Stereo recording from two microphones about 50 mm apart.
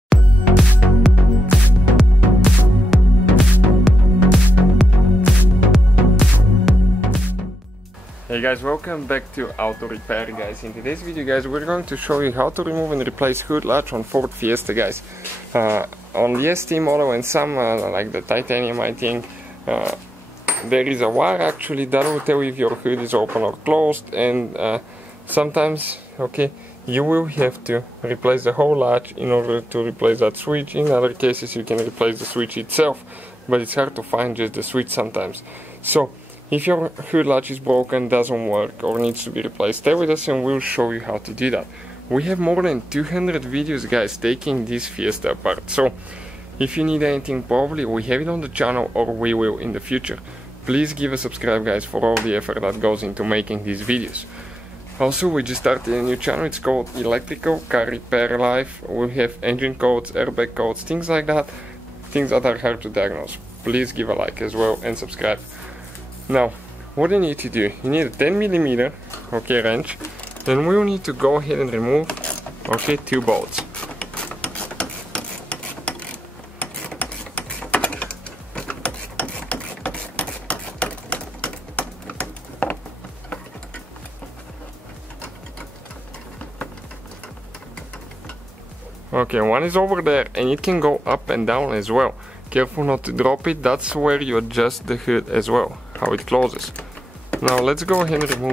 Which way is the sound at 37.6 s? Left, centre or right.
Right.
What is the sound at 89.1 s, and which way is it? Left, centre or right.
Speech, right.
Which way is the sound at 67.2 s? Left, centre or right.
Right.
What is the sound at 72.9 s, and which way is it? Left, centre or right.
Speech, right.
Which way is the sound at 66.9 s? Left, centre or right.
Right.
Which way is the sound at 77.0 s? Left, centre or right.
Left.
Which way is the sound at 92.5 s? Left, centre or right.
Right.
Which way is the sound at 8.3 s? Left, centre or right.
Left.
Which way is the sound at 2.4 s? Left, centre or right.
Centre.